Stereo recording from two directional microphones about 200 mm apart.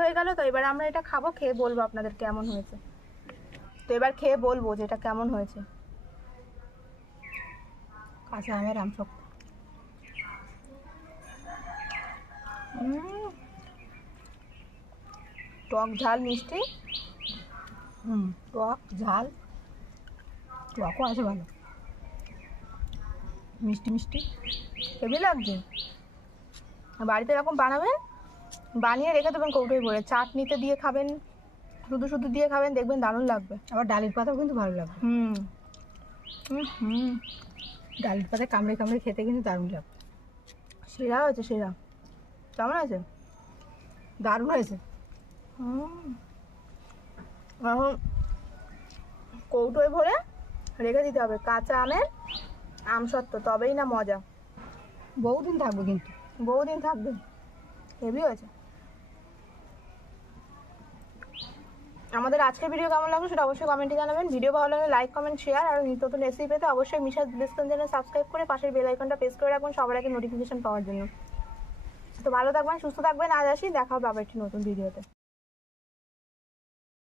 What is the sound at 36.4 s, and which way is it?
Speech, 10° left (ahead or behind).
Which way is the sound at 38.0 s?
50° right (ahead or behind).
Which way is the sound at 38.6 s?
40° right (ahead or behind).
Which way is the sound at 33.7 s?
25° right (ahead or behind).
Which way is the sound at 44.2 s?
10° right (ahead or behind).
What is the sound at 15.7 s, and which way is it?
Speech, 5° left (ahead or behind).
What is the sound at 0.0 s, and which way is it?
Speech, 5° left (ahead or behind).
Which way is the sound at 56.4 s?
10° left (ahead or behind).